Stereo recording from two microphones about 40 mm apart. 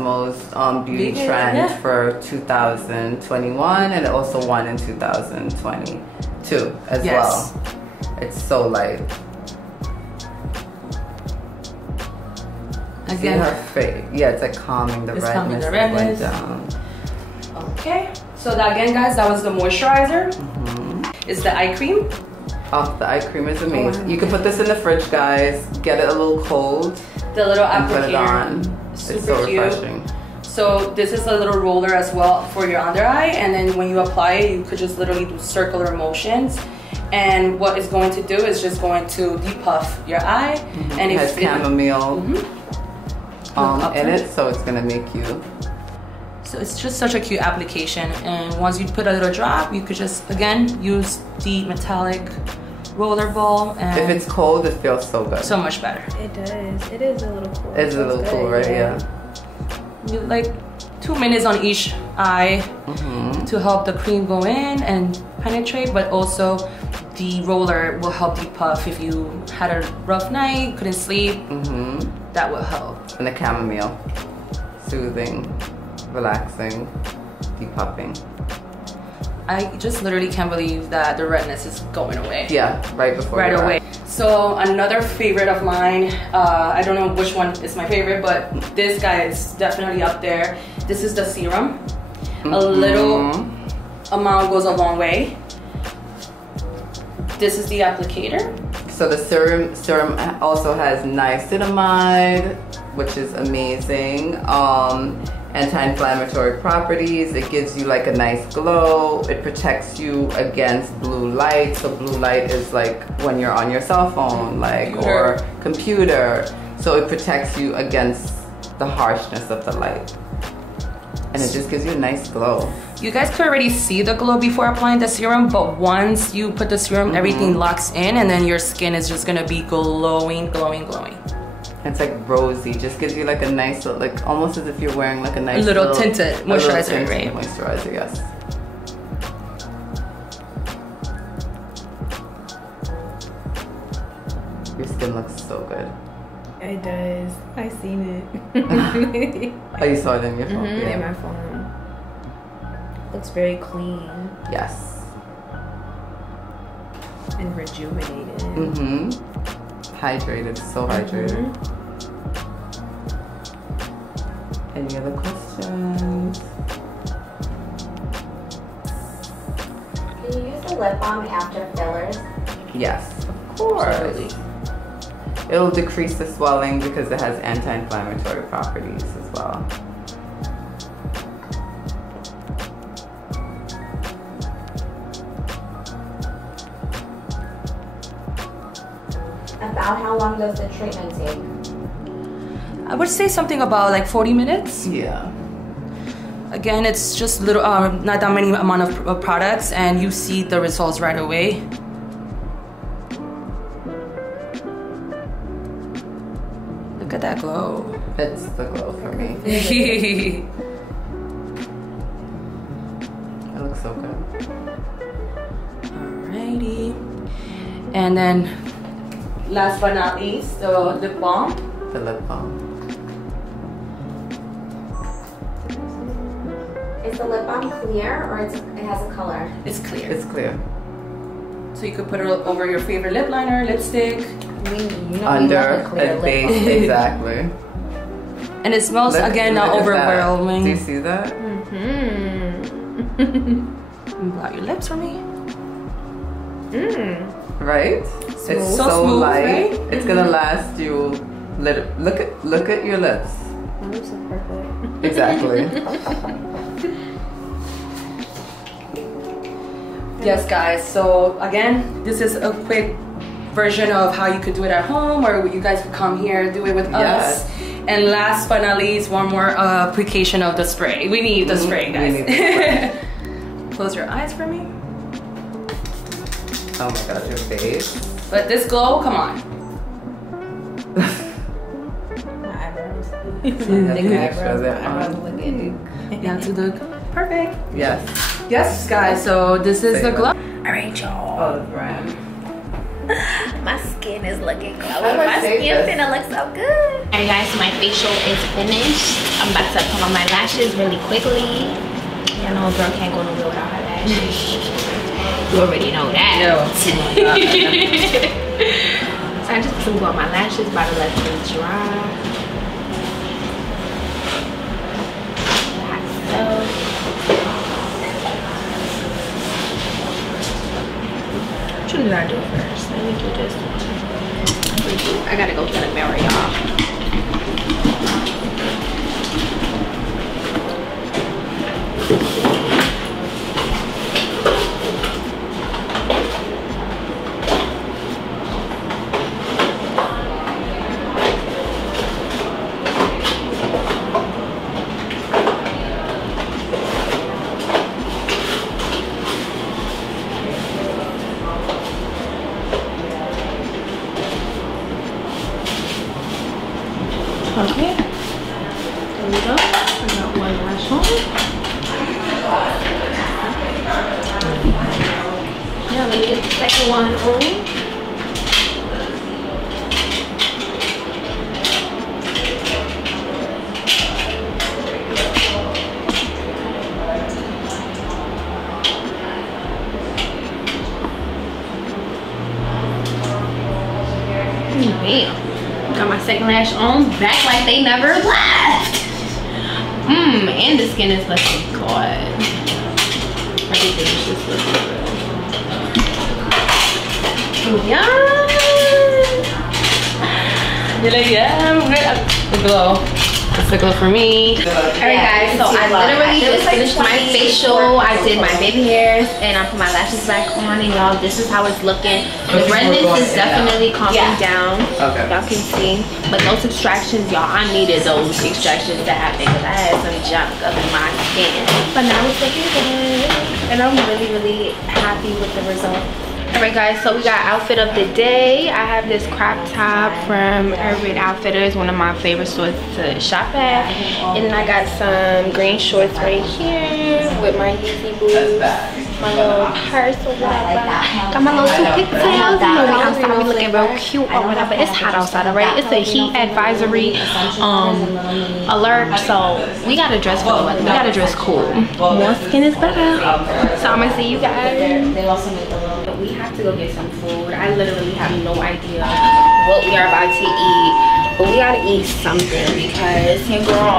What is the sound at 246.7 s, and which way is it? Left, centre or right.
A woman's voice, centre.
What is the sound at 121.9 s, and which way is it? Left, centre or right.
Speech, right.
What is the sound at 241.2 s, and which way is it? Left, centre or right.
Music, centre.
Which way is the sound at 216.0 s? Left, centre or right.
Centre.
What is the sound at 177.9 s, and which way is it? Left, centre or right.
Speech, centre.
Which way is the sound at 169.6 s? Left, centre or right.
Centre.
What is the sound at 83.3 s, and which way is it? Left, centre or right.
Speech, right.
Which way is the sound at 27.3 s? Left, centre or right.
Centre.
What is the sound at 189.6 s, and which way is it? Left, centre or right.
A woman's voice, centre.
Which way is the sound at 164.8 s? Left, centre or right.
Centre.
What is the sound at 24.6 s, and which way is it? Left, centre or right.
Speech, right.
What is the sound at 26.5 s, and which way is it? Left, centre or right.
Speech, right.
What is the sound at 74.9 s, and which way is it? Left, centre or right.
A woman's voice, centre.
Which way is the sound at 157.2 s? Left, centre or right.
Centre.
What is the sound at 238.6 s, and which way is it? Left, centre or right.
A woman's voice, centre.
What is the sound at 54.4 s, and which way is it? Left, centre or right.
Speech, right.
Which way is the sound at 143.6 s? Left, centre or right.
Centre.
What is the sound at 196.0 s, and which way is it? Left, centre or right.
A woman's voice, centre.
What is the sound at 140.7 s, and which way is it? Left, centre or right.
Music, centre.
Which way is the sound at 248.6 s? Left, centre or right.
Centre.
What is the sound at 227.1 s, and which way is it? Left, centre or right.
A woman's voice, centre.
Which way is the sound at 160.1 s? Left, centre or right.
Centre.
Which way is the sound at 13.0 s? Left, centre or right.
Centre.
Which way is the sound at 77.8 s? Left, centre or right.
Centre.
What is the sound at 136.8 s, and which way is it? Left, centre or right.
Speech, centre.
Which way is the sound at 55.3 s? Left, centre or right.
Centre.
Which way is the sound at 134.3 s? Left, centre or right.
Right.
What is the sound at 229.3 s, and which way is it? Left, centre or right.
A woman's voice, centre.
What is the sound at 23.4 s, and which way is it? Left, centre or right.
Speech, right.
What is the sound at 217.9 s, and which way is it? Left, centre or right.
A woman's voice, centre.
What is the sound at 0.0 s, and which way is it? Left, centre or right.
Speech, right.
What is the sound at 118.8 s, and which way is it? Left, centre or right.
Speech, right.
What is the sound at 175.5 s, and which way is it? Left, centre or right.
Speech, right.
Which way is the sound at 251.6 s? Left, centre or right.
Right.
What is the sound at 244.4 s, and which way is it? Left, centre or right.
A woman's voice, centre.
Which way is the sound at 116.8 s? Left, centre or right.
Right.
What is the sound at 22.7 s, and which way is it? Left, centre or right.
Speech, right.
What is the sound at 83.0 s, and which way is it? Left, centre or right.
Speech, right.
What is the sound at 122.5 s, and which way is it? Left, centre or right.
Speech, centre.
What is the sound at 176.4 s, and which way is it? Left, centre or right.
Speech, right.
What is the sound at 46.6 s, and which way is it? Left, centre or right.
A woman's voice, centre.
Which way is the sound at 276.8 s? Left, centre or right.
Centre.